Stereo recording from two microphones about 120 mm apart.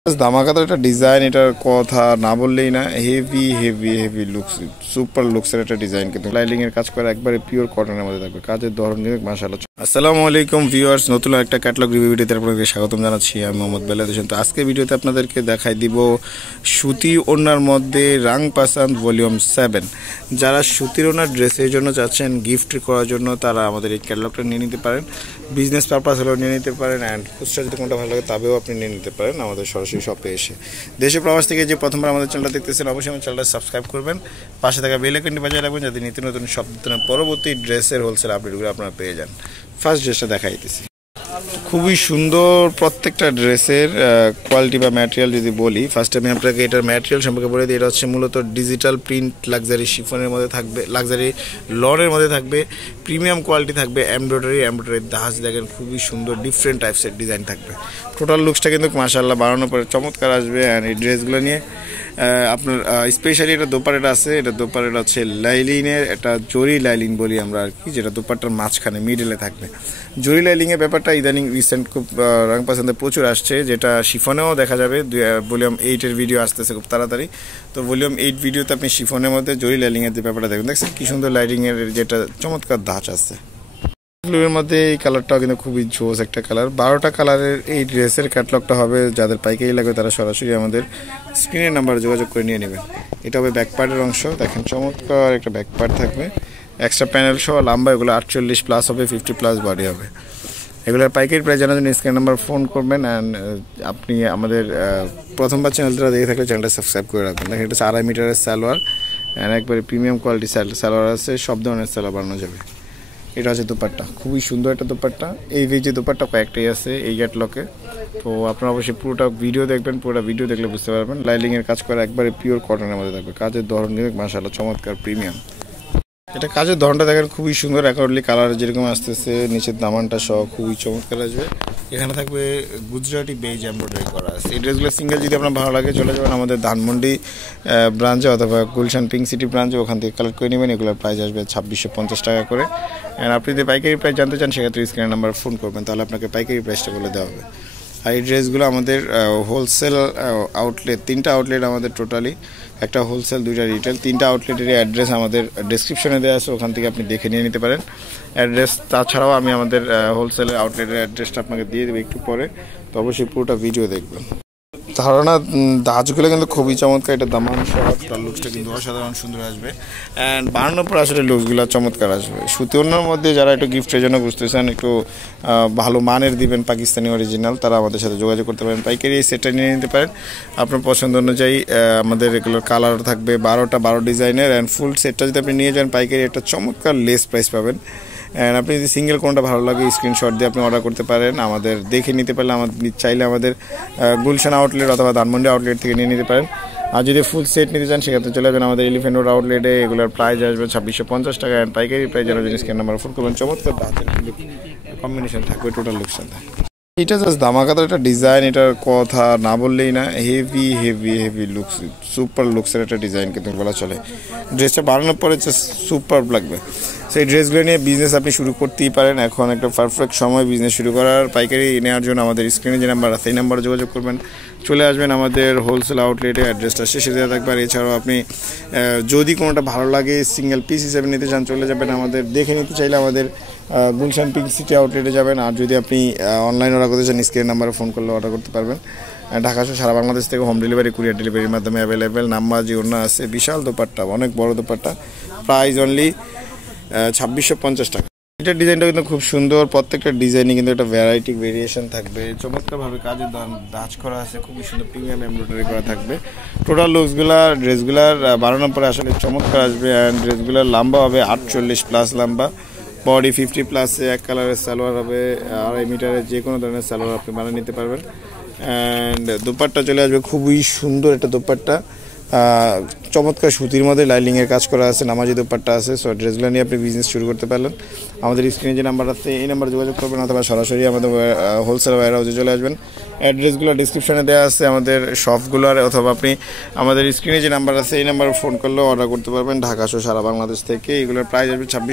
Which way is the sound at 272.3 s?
25° right (ahead or behind).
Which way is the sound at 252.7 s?
Centre (ahead or behind).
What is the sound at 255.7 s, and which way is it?
Speech, 5° right (ahead or behind).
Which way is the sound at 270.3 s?
25° right (ahead or behind).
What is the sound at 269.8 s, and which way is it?
A man's voice, 5° right (ahead or behind).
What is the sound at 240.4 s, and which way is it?
Speech, 15° right (ahead or behind).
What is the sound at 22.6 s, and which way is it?
A man's voice, 10° left (ahead or behind).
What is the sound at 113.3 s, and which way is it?
Speech, 20° right (ahead or behind).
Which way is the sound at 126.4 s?
10° right (ahead or behind).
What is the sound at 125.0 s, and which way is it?
Speech, 5° right (ahead or behind).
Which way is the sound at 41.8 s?
5° right (ahead or behind).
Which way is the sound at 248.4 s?
15° right (ahead or behind).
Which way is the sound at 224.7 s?
10° right (ahead or behind).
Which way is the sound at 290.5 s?
5° right (ahead or behind).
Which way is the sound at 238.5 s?
30° right (ahead or behind).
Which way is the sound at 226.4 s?
10° left (ahead or behind).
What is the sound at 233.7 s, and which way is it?
Speech, 70° right (ahead or behind).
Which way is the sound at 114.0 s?
50° right (ahead or behind).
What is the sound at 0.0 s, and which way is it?
Speech, 5° right (ahead or behind).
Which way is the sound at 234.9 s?
40° right (ahead or behind).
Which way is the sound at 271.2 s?
40° right (ahead or behind).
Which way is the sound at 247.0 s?
5° left (ahead or behind).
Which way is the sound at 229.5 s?
20° right (ahead or behind).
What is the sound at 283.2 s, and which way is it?
A man's voice, 75° right (ahead or behind).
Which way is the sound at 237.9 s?
15° right (ahead or behind).